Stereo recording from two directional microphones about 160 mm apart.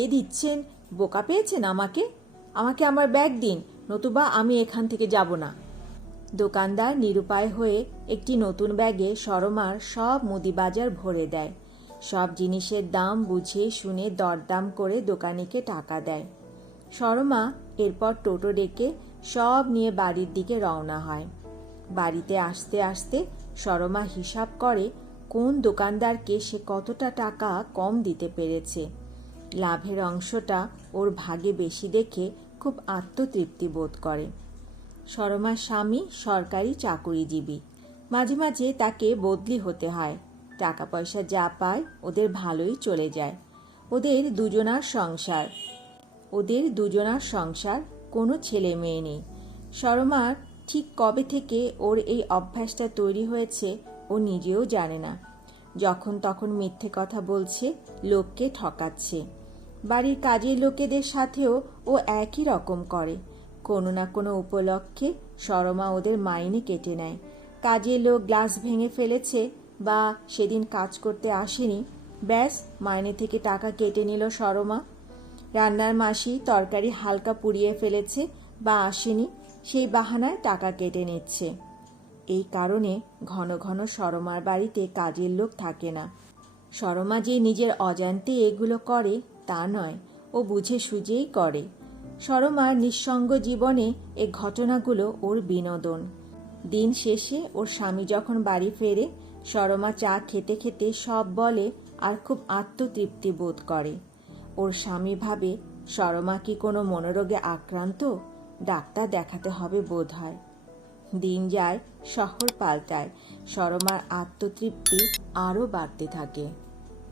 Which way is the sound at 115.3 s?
25° right (ahead or behind).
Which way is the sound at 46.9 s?
30° right (ahead or behind).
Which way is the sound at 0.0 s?
25° right (ahead or behind).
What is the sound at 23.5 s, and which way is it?
A woman's voice, 25° right (ahead or behind).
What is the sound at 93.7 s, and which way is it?
A woman's voice, 30° right (ahead or behind).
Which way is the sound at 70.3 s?
30° right (ahead or behind).